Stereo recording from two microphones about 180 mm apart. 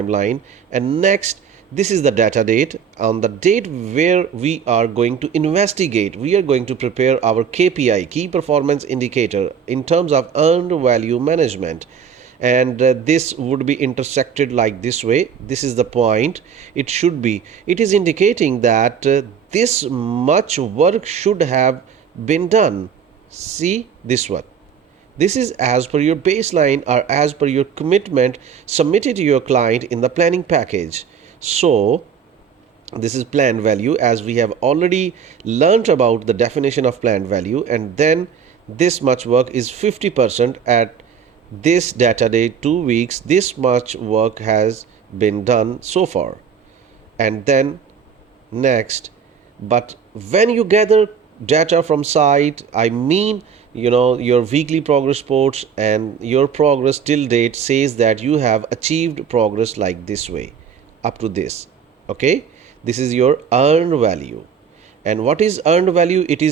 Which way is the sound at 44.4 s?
40° right (ahead or behind).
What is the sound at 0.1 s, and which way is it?
Speech, 40° right (ahead or behind).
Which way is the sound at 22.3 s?
40° right (ahead or behind).